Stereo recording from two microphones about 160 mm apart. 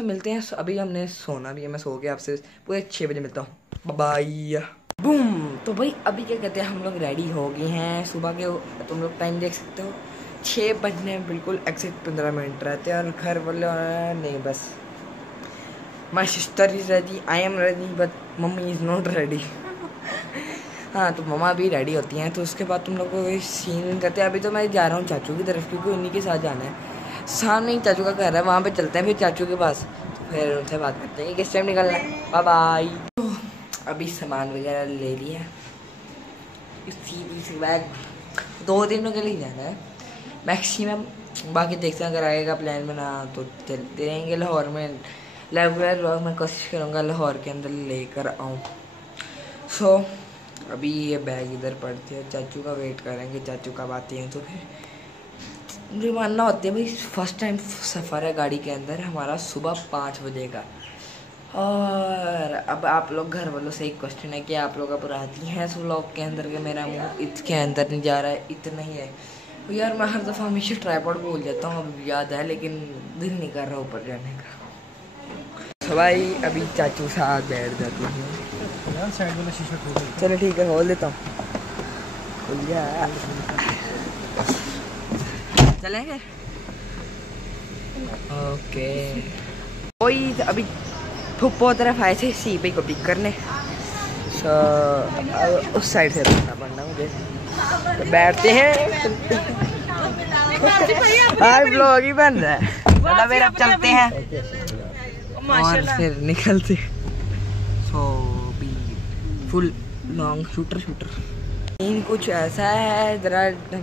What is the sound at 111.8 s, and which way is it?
Speech, 5° left (ahead or behind).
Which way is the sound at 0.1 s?
5° left (ahead or behind).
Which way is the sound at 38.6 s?
Centre (ahead or behind).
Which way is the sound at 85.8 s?
Centre (ahead or behind).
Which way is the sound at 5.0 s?
10° left (ahead or behind).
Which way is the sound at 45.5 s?
10° left (ahead or behind).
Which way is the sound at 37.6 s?
15° left (ahead or behind).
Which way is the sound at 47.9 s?
10° right (ahead or behind).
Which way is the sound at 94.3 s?
10° right (ahead or behind).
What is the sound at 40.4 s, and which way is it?
A woman's voice, 5° left (ahead or behind).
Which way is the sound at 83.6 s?
25° right (ahead or behind).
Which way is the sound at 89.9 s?
10° left (ahead or behind).